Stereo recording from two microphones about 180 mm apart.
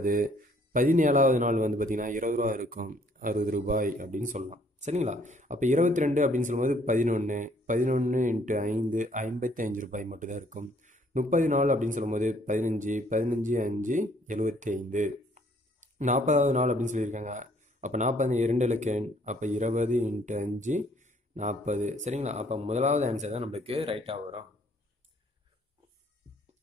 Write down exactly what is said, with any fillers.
அது பதினேழாவது நாள் வந்து பார்த்திங்கன்னா இருபது ரூபா இருக்கும், அறுபது ரூபாய் அப்படின்னு சொல்லலாம். சரிங்களா? அப்போ இருபத்தி ரெண்டு அப்படின்னு சொல்லும்போது பதினொன்று பதினொன்று இன்ட்டு ஐந்து ஐம்பத்தி அஞ்சு ரூபாய் மட்டும்தான் இருக்கும். முப்பது நாள் அப்படின்னு சொல்லும்போது பதினஞ்சு பதினஞ்சு அஞ்சு எழுபத்தி ஐந்து. நாற்பதாவது நாள் அப்படின்னு சொல்லியிருக்காங்க. அப்போ நாற்பது இரண்டு இலக்கண், அப்போ இருபது இன்ட்டு அஞ்சு நாற்பது. சரிங்களா? அப்போ முதலாவது ஆன்சர் தான் நம்மளுக்கு ரைட்டாக வரும்.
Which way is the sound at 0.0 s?
50° right (ahead or behind).